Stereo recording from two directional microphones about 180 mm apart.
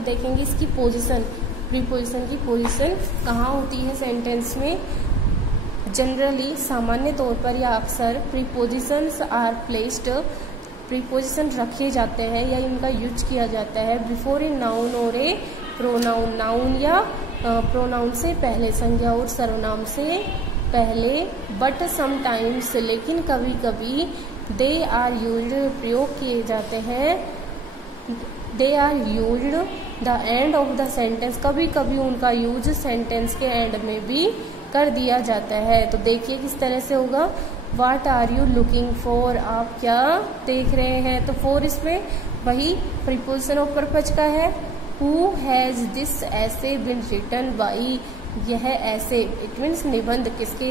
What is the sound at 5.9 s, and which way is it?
A woman's voice, 15° right (ahead or behind).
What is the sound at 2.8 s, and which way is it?
A woman's voice, 25° right (ahead or behind).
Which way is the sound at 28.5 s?
25° right (ahead or behind).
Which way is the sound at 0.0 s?
25° right (ahead or behind).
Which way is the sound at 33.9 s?
20° right (ahead or behind).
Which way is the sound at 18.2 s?
20° right (ahead or behind).